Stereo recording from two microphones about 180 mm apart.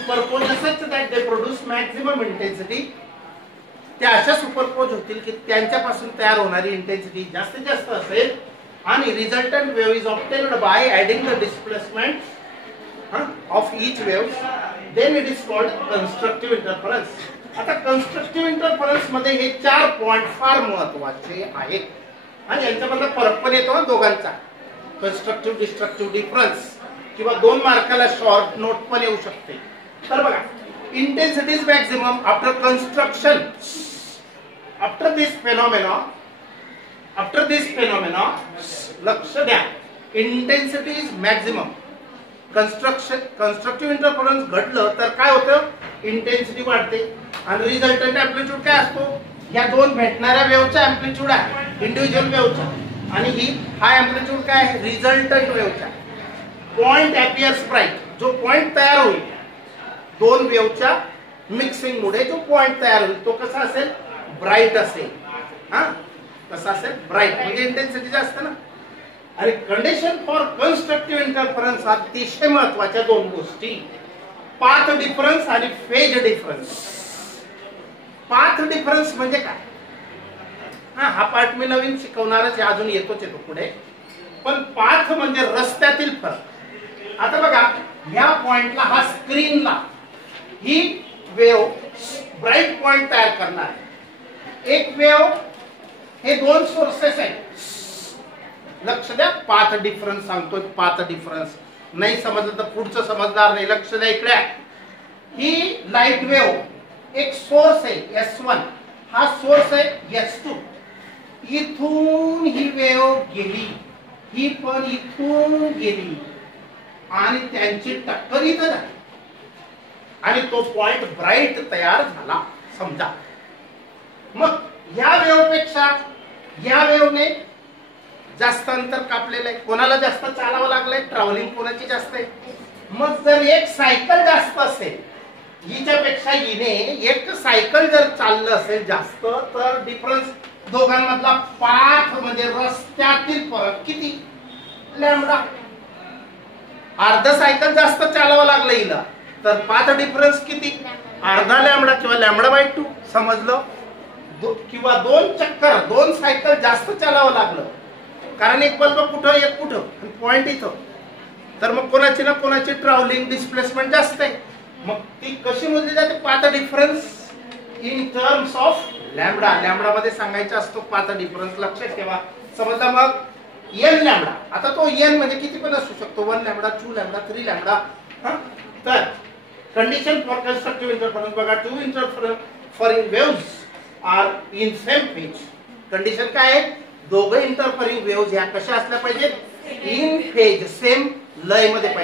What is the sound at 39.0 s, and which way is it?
Speech, 10° right (ahead or behind).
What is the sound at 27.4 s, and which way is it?
Speech, 15° right (ahead or behind).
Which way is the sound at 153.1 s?
15° right (ahead or behind).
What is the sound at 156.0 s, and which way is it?
A man's voice, 15° left (ahead or behind).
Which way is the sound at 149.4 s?
5° left (ahead or behind).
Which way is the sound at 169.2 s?
10° left (ahead or behind).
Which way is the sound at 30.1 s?
15° right (ahead or behind).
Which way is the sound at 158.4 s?
5° left (ahead or behind).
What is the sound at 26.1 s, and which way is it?
Speech, 25° right (ahead or behind).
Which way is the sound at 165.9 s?
10° left (ahead or behind).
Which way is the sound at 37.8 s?
5° right (ahead or behind).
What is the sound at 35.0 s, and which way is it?
Speech, 15° right (ahead or behind).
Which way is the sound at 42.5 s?
10° right (ahead or behind).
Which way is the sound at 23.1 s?
10° right (ahead or behind).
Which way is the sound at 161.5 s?
5° left (ahead or behind).